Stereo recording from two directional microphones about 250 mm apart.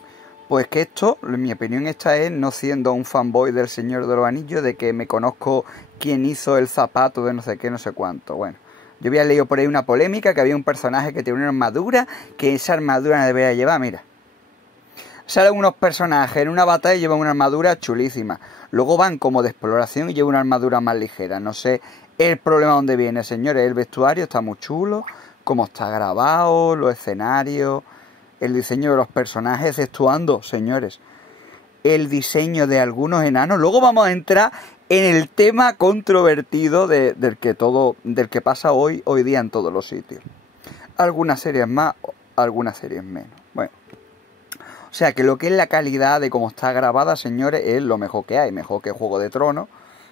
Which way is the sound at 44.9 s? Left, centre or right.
Centre.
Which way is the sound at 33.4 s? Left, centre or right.
Centre.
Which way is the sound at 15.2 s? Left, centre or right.
Centre.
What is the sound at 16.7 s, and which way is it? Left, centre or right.
Speech, centre.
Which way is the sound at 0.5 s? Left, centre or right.
Centre.